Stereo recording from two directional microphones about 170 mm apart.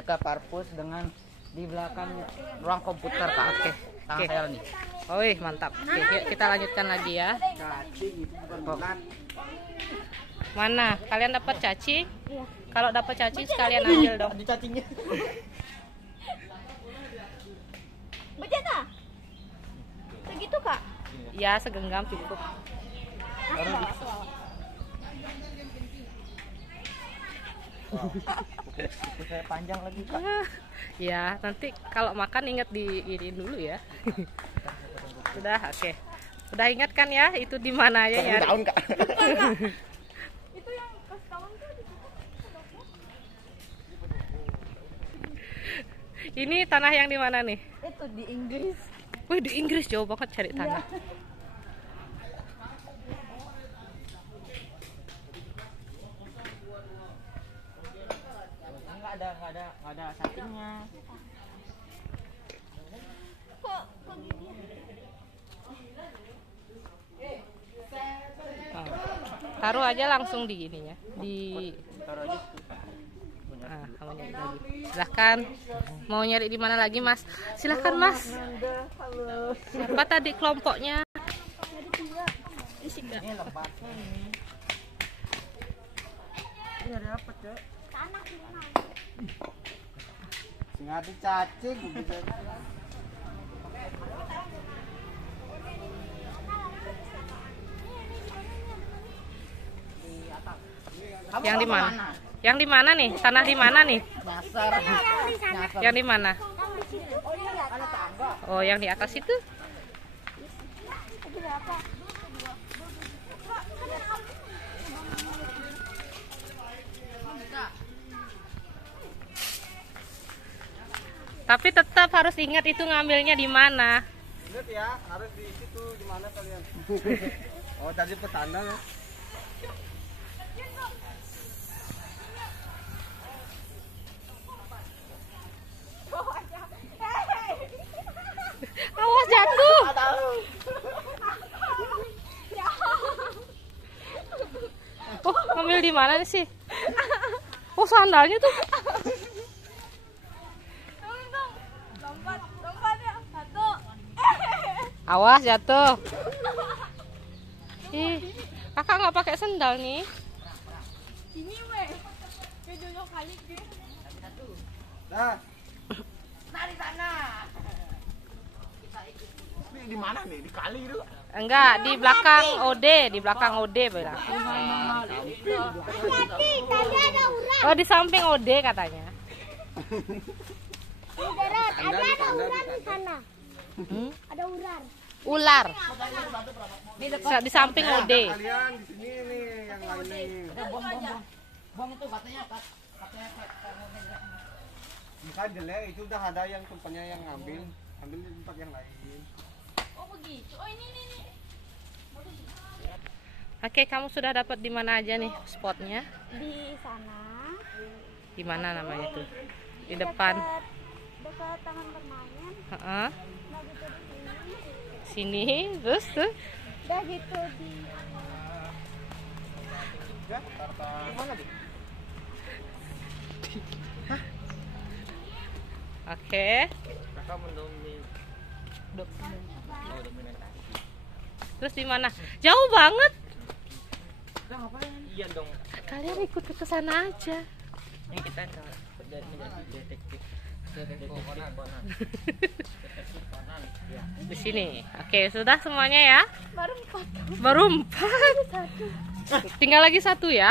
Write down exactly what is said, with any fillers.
Ke Parpus dengan di belakang ruang komputer Kak. Oke, oke. Nih. Oh, mantap. Oke, kita lanjutkan lagi ya. Mana? Kalian dapat cacing? Iya. Kalau dapat cacing sekalian ambil dong. Ada cacingnya. Berjata? Segitu Kak? Ya, segenggam cukup. Kuku saya panjang lagi Kak. Ya, nanti kalau makan ingat diirin dulu ya. Sudah, oke. Okay. Udah ingat kan ya itu di mana ya? Ya. Daun Kak. Itu yang pas kawan tuh di situ. Ini tanah yang di mana nih? Itu di Inggris. Wih, di Inggris jauh banget cari tanah. Ya. Nggak ada, nggak ada, nggak ada sampingnya. Kok, kok gini? Oh. Taruh aja langsung di ininya, di. Taruh aja. Ah, kamu nyari lagi. Silahkan. Mau nyari di mana lagi, Mas? Silahkan, Mas. Halo. Siapa tadi kelompoknya? Ini lepasnya ini. Ini ada apa, Cek? Tanah di mana? Nggak ada cacing gitu. Yang di mana? Yang di mana nih? Tanah di mana nih? Nyasar. Yang di mana? Oh, yang di atas itu? Tapi tetap harus ingat itu ngambilnya di mana. Ingat ya, harus di situ. Di mana kalian? Oh, tadi petanda ya. Awas jatuh. Oh, ngambil di mana sih? Oh, sandalnya tuh. Awas jatuh. Ih, kakak nggak pakai sendal nih. Ini weh. Kedua kali ke. Dah. Dari sana. Kita ikut. Ini di mana nih? Di kali itu? Enggak, di belakang O D, di belakang O D bilang. Oh, di samping O D katanya. Darat, ada ada ular di sana. Hmm? Ada ular. Ular. Di samping O D. Kalian di sini nih yang lain nih. Ada bom bom bom. Bom itu katanya katanya bukan jelek, itu udah ada yang tempatnya yang ngambil, ambil di tempat yang lain. Oh begitu. Oh ini ini ini. Oke, kamu sudah dapat di mana aja nih spotnya? Di sana. Di mana namanya tuh? Di depan. Dekat taman permainan. Heeh. Nah gitu di sini. Sini, terus tuh. Udah gitu di. Ya, di mana di? Hah? Oke. Kakak mendomin. Oh, dominasi. Terus di mana? Jauh banget. Kita ngapain? Iya dong. Kalian ikut ke sana aja. Ini kita dari menjadi detektif. Detektif Conan. Detektif Conan. Ya. Di sini. Oke, sudah semuanya ya? Baru empat. Baru empat. Tinggal lagi satu ya.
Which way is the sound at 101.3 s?
10° left (ahead or behind).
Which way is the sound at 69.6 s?
5° left (ahead or behind).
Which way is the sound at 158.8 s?
Centre (ahead or behind).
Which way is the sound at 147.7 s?
15° left (ahead or behind).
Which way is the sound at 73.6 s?
5° left (ahead or behind).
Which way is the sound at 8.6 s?
15° left (ahead or behind).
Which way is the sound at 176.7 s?
30° right (ahead or behind).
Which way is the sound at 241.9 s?
5° left (ahead or behind).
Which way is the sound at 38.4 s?
55° left (ahead or behind).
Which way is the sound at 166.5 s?
Centre (ahead or behind).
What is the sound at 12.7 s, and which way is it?
Speech, 15° left (ahead or behind).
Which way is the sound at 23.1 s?
45° left (ahead or behind).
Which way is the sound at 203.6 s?
10° left (ahead or behind).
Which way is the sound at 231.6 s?
5° left (ahead or behind).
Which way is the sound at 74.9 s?
20° left (ahead or behind).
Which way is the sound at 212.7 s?
15° left (ahead or behind).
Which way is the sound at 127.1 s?
10° left (ahead or behind).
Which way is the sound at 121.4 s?
5° left (ahead or behind).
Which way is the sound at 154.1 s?
10° left (ahead or behind).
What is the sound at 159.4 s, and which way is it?
Speech, 5° right (ahead or behind).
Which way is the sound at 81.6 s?
Centre (ahead or behind).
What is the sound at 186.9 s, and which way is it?
A woman's voice, 15° left (ahead or behind).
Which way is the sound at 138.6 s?
20° left (ahead or behind).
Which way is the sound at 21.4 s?
10° left (ahead or behind).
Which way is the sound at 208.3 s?
15° left (ahead or behind).